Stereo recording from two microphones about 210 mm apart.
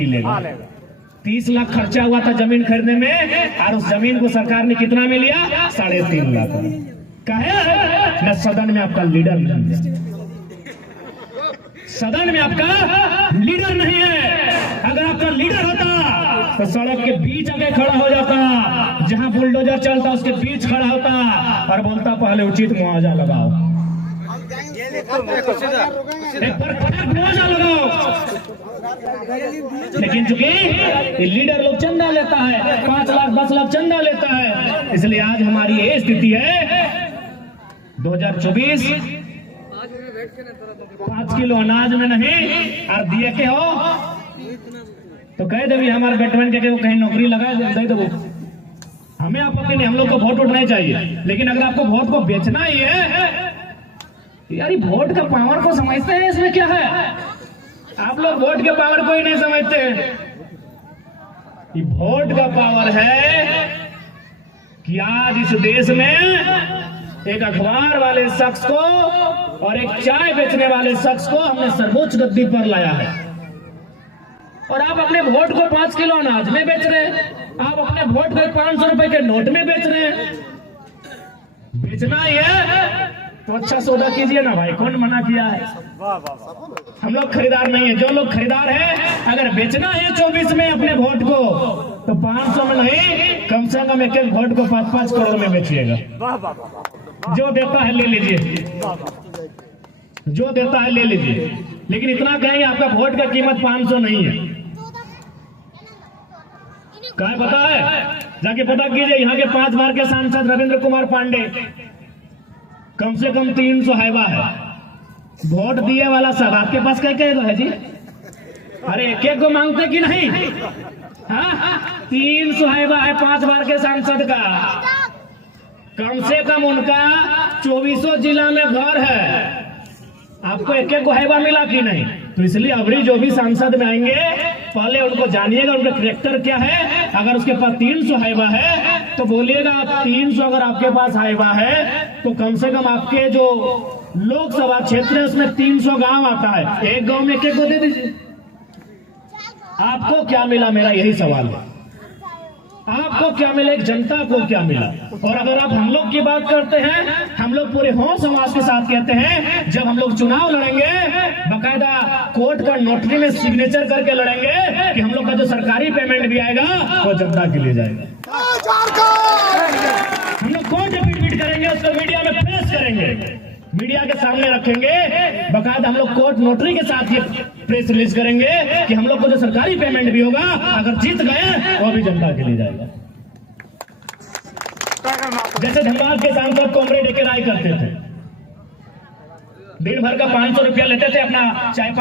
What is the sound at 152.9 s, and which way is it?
A man's voice, 50° left (ahead or behind).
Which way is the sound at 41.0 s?
50° left (ahead or behind).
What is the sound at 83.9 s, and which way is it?
A man's voice, 55° left (ahead or behind).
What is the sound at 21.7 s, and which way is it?
Speech, 50° left (ahead or behind).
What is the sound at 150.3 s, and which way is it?
A man's voice, 50° left (ahead or behind).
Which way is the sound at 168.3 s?
15° left (ahead or behind).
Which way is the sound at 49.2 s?
50° left (ahead or behind).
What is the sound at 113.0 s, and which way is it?
A man's voice, 50° left (ahead or behind).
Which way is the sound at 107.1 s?
50° left (ahead or behind).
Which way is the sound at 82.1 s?
50° left (ahead or behind).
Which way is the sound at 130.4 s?
50° left (ahead or behind).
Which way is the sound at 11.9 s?
50° left (ahead or behind).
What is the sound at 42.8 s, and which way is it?
A man's voice, 50° left (ahead or behind).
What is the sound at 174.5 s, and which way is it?
A man's voice, 50° left (ahead or behind).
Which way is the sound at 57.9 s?
50° left (ahead or behind).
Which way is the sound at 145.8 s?
50° left (ahead or behind).